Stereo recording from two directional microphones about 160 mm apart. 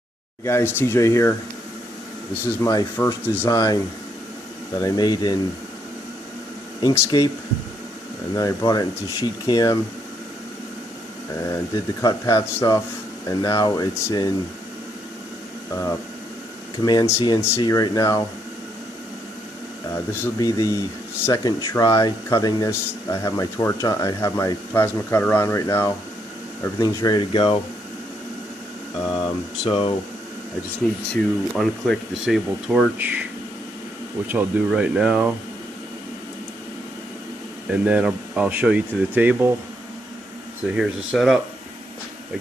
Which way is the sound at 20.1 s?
15° left (ahead or behind).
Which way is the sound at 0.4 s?
15° left (ahead or behind).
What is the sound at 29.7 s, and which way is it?
Speech, 35° left (ahead or behind).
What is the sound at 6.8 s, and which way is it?
Speech, 25° left (ahead or behind).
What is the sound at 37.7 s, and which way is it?
Speech, 10° right (ahead or behind).